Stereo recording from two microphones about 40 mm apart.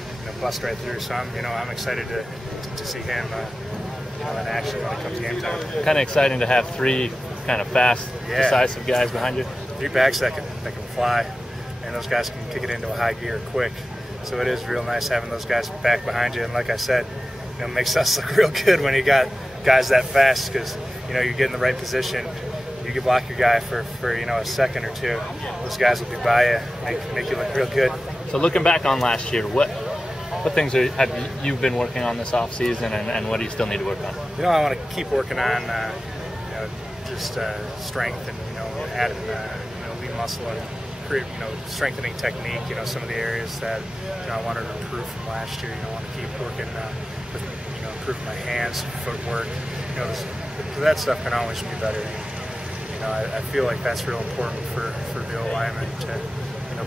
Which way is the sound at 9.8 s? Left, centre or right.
Centre.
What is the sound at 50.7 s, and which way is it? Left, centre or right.
Speech, centre.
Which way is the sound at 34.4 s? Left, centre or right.
Centre.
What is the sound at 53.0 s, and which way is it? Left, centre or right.
Speech, centre.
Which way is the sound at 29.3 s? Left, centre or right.
Left.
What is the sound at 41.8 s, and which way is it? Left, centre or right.
Speech, centre.